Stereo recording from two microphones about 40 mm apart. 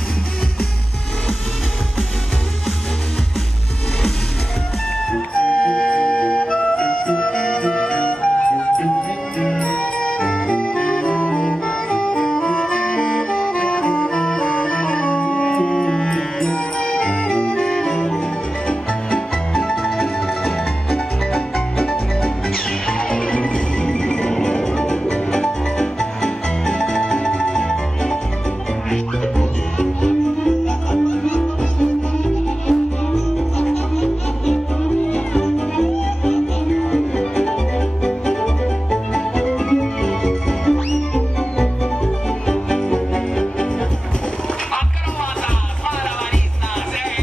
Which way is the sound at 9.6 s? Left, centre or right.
Left.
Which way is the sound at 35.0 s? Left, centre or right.
Left.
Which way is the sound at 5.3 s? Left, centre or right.
Left.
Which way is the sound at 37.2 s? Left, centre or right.
Left.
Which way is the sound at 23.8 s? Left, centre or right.
Centre.